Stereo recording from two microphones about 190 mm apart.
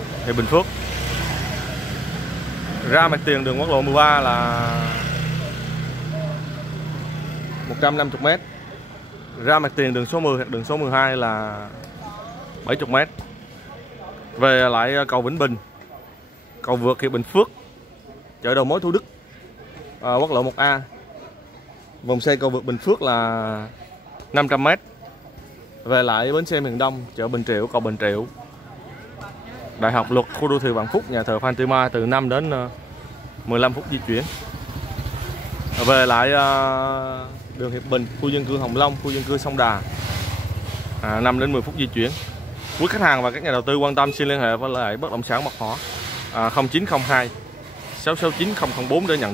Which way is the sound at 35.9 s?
10° left (ahead or behind).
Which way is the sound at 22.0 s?
20° left (ahead or behind).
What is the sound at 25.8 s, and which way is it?
Speech, 20° left (ahead or behind).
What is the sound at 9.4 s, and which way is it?
Speech, 15° left (ahead or behind).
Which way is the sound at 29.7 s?
5° left (ahead or behind).